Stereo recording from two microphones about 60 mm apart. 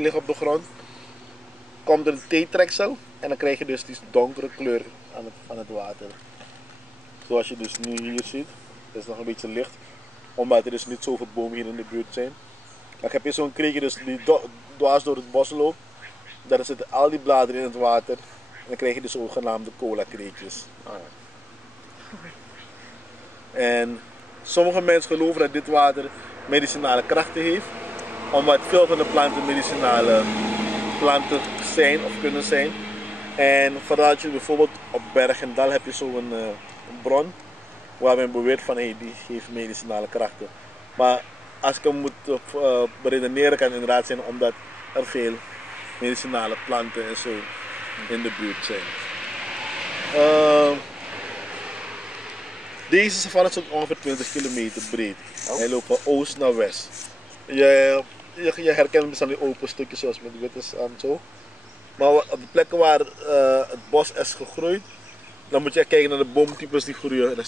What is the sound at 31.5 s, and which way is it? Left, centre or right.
Air conditioning, right.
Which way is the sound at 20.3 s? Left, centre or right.
Right.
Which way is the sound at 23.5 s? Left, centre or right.
Right.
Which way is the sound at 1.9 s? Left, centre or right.
Centre.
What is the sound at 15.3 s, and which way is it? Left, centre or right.
Speech, right.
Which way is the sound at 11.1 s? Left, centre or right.
Right.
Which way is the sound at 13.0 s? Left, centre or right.
Right.